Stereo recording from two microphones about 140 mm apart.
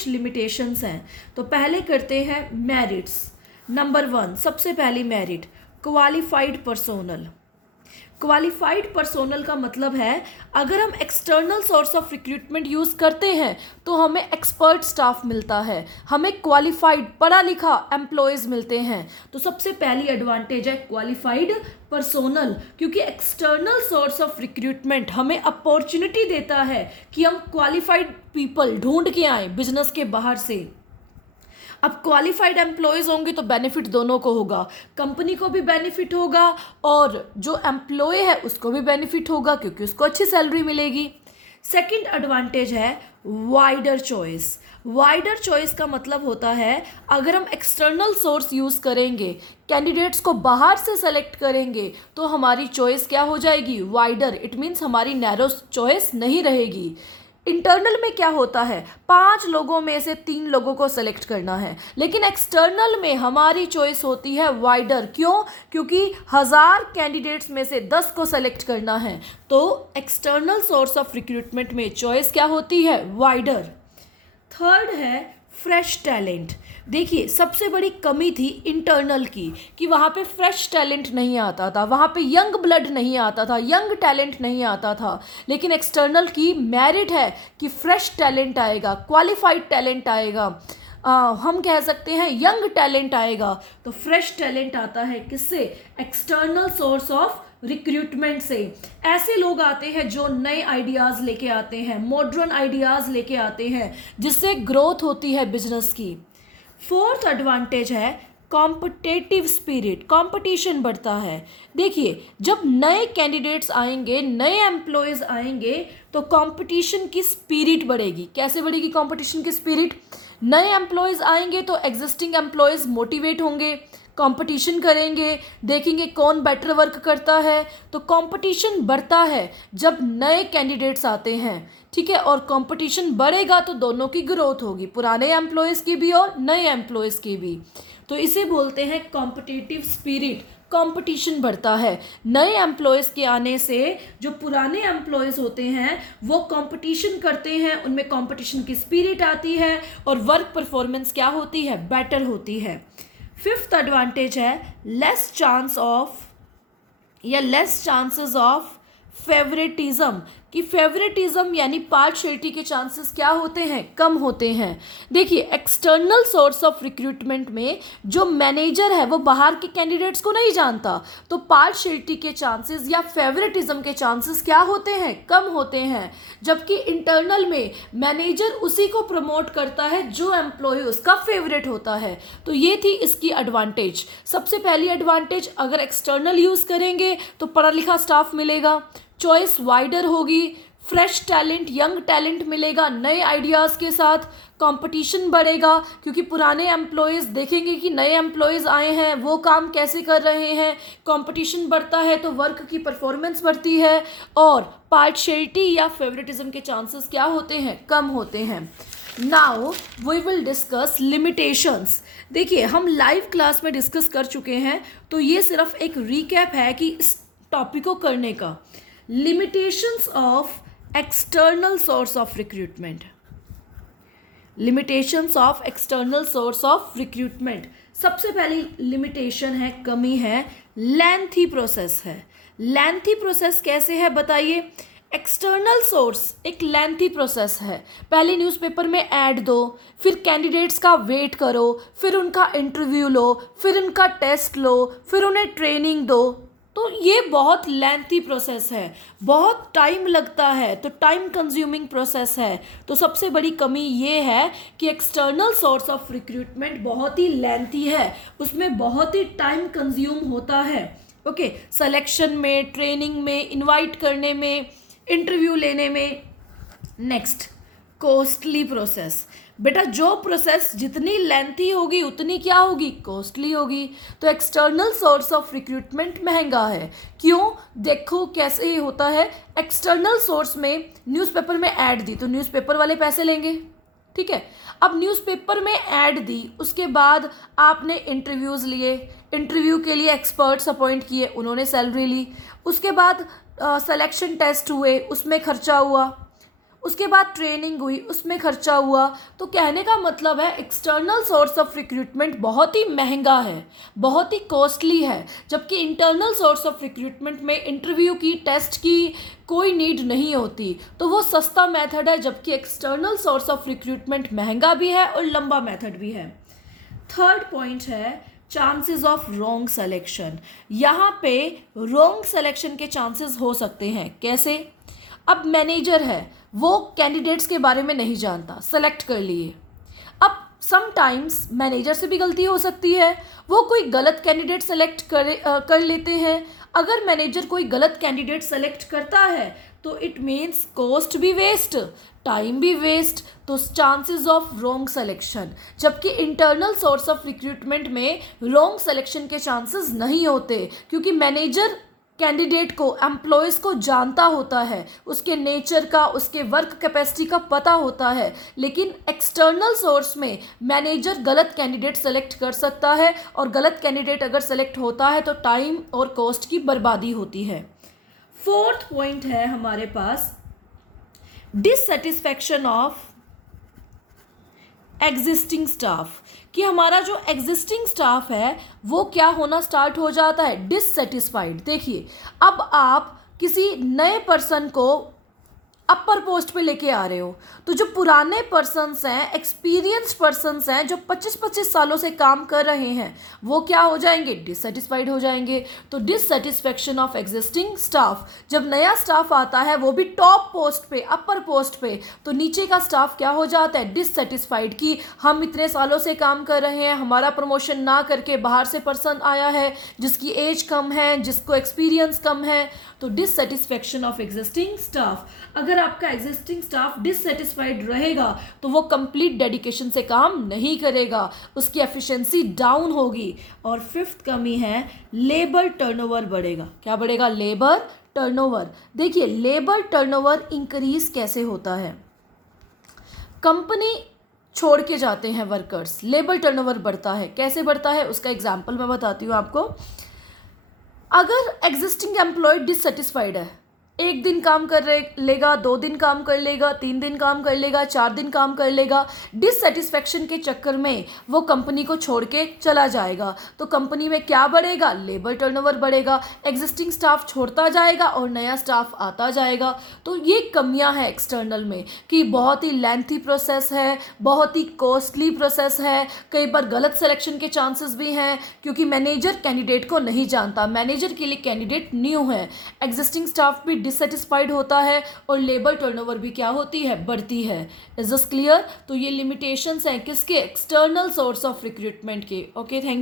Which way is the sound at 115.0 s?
70° left (ahead or behind).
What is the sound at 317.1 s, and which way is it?
A woman's voice, 90° left.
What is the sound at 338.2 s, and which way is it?
A woman's voice, 60° left (ahead or behind).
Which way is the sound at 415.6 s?
80° left.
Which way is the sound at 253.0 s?
45° left (ahead or behind).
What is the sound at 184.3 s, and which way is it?
A woman's voice, 30° left (ahead or behind).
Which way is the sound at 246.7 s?
35° left (ahead or behind).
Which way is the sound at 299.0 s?
30° left (ahead or behind).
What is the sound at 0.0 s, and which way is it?
A woman's voice, 90° left.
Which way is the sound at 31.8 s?
85° left.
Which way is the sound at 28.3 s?
35° left (ahead or behind).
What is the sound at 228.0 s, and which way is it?
A woman's voice, 90° left.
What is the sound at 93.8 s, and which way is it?
A woman's voice, 75° left (ahead or behind).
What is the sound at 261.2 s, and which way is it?
A woman's voice, 70° left (ahead or behind).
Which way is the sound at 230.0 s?
80° left.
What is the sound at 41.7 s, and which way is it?
A woman's voice, 80° left.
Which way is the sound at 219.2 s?
90° left.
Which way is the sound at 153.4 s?
85° left.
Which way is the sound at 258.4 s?
90° left.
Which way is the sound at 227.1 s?
70° left (ahead or behind).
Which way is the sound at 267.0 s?
70° left (ahead or behind).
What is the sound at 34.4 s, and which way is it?
A woman's voice, 55° left (ahead or behind).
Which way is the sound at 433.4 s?
30° left (ahead or behind).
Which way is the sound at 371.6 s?
60° left (ahead or behind).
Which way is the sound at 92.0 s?
25° left (ahead or behind).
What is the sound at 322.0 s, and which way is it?
A woman's voice, 50° left (ahead or behind).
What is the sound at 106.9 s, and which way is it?
A woman's voice, 80° left.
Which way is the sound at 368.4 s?
90° left.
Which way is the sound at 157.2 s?
55° left (ahead or behind).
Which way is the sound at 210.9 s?
50° left (ahead or behind).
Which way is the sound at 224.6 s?
75° left (ahead or behind).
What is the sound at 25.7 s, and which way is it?
A woman's voice, 75° left (ahead or behind).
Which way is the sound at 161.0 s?
40° left (ahead or behind).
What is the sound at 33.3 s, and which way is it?
A woman's voice, 35° left (ahead or behind).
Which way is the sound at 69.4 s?
55° left (ahead or behind).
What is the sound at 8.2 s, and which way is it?
A woman's voice, 75° left (ahead or behind).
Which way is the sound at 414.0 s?
75° left (ahead or behind).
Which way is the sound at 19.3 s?
50° left (ahead or behind).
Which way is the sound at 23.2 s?
90° left.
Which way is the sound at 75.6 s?
70° left (ahead or behind).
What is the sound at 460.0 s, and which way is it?
A woman's voice, 30° left (ahead or behind).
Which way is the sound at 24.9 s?
50° left (ahead or behind).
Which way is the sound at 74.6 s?
90° left.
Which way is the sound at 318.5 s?
70° left (ahead or behind).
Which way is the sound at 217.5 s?
50° left (ahead or behind).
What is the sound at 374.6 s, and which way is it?
A woman's voice, 45° left (ahead or behind).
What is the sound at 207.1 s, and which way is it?
A woman's voice, 35° left (ahead or behind).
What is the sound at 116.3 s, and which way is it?
A woman's voice, 50° left (ahead or behind).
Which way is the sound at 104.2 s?
40° left (ahead or behind).